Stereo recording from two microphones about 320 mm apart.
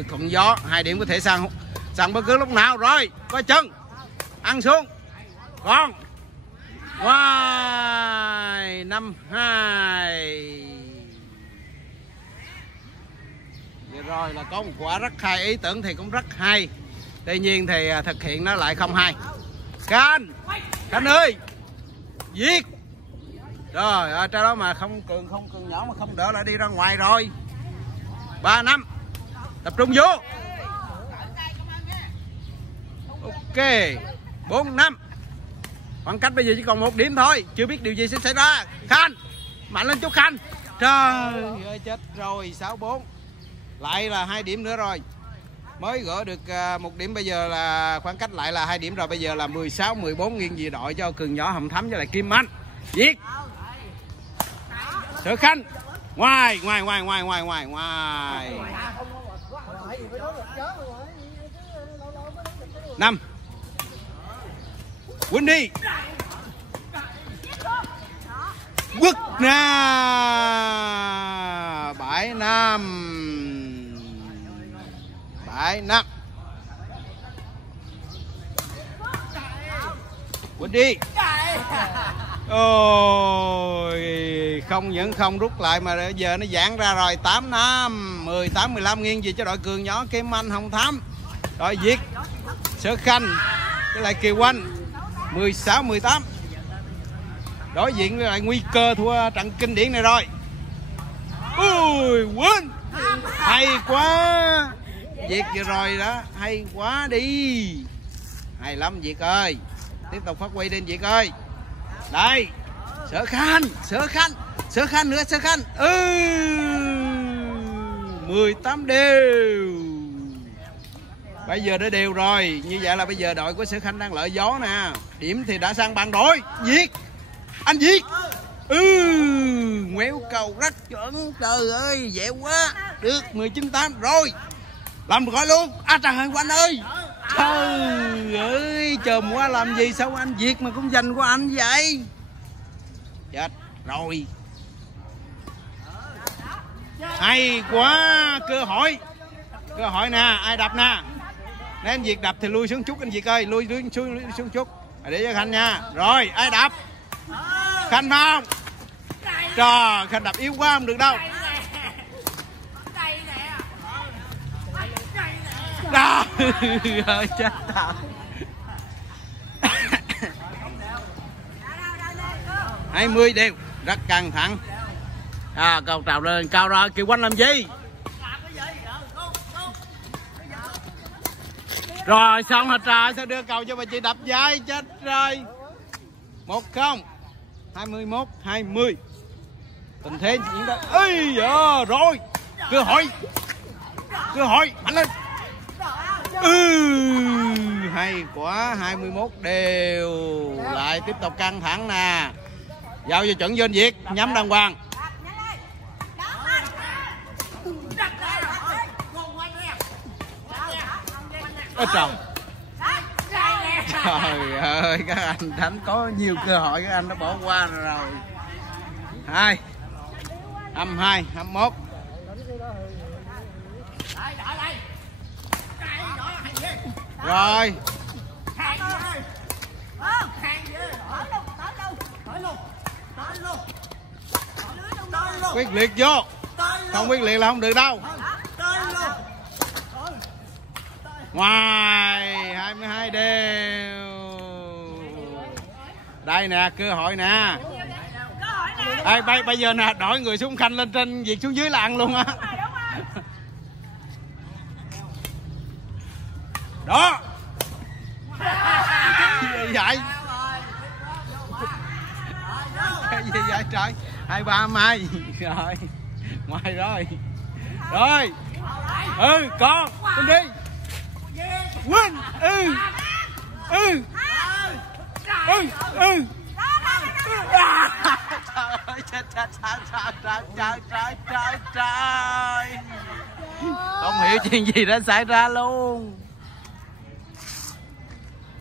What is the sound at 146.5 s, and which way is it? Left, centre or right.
A man's voice, centre.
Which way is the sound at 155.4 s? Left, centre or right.
Centre.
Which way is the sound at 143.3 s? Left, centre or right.
Centre.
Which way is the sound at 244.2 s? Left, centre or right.
Centre.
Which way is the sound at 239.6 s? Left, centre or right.
Centre.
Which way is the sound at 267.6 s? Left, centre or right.
Centre.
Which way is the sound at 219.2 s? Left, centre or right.
Centre.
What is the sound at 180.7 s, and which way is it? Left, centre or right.
Clip-clop, centre.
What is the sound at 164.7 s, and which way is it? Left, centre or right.
Whip, centre.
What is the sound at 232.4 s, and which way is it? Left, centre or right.
Basketball bounce, centre.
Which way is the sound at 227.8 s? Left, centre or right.
Centre.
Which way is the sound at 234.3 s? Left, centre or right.
Centre.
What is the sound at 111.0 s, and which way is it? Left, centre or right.
A man's voice, centre.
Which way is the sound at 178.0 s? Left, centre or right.
Centre.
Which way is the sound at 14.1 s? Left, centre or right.
Centre.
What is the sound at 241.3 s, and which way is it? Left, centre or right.
Speech, centre.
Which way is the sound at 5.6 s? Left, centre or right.
Centre.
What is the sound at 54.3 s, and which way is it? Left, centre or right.
Whip, centre.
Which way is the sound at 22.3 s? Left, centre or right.
Centre.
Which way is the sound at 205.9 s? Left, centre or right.
Centre.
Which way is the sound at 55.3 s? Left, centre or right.
Centre.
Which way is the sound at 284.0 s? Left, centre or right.
Centre.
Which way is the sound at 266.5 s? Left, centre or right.
Centre.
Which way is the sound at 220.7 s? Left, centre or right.
Centre.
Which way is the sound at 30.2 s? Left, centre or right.
Left.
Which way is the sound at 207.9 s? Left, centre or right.
Centre.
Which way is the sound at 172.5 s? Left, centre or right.
Centre.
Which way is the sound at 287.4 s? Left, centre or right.
Centre.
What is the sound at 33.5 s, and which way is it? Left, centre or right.
A man's voice, centre.